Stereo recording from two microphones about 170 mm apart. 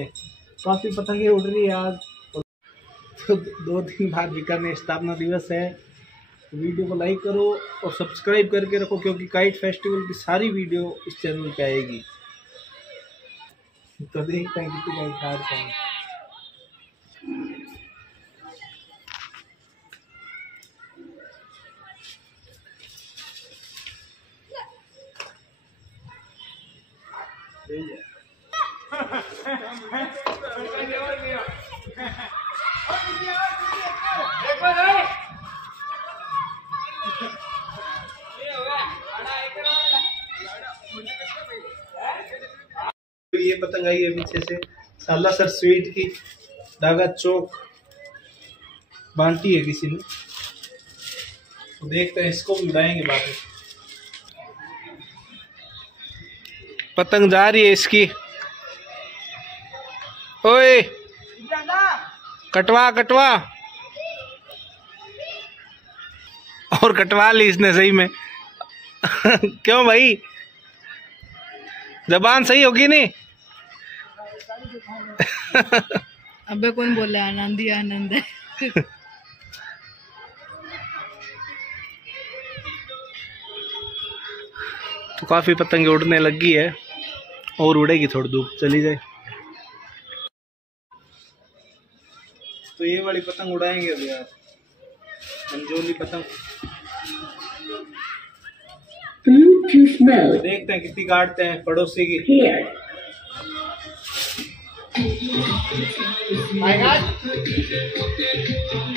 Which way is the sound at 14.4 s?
30° left (ahead or behind).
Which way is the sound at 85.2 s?
5° left (ahead or behind).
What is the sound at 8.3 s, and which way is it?
Speech, 10° left (ahead or behind).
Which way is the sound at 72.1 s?
5° left (ahead or behind).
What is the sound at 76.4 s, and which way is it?
A man's voice, 40° left (ahead or behind).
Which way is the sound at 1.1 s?
10° left (ahead or behind).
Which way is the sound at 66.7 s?
Centre (ahead or behind).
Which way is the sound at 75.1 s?
5° left (ahead or behind).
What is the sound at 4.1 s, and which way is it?
Speech, 10° left (ahead or behind).